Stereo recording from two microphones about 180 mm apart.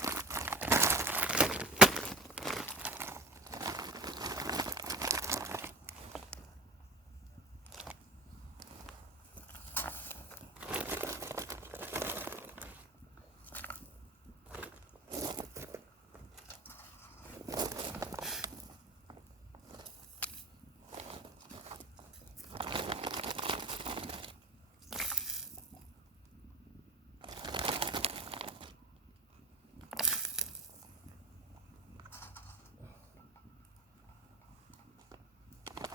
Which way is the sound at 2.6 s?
10° right (ahead or behind).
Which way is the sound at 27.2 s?
25° right (ahead or behind).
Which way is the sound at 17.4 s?
20° right (ahead or behind).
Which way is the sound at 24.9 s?
Centre (ahead or behind).